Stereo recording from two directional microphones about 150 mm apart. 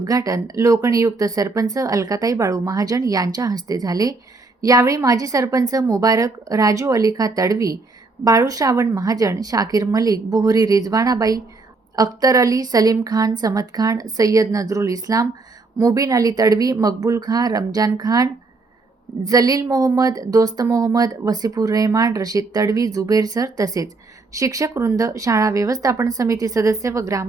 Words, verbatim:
उद्घाटन लोकनियुक्त सरपंच अलकाताई बाळू महाजन यांच्या हस्ते झाले। यावेळी माजी सरपंच मुबारक, राजू अलिखा तडवी, बाळू श्रावण महाजन, शाकीर मलिक, बोहरी रिजवानाबाई, अख्तर अली, सलीम खान, समद खान, सय्यद नजरुल इस्लाम, मुबीन अली तडवी, मकबूल खान, रमजान खान, जलील मोहम्मद, दोस्त मोहम्मद, वसीफुर रहमान, रशीद तडवी, जुबेर सर तसेच शिक्षक वृंद, शाळा व्यवस्थापन समिती सदस्य व ग्राम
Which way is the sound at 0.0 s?
25° right (ahead or behind).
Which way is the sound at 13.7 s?
25° right (ahead or behind).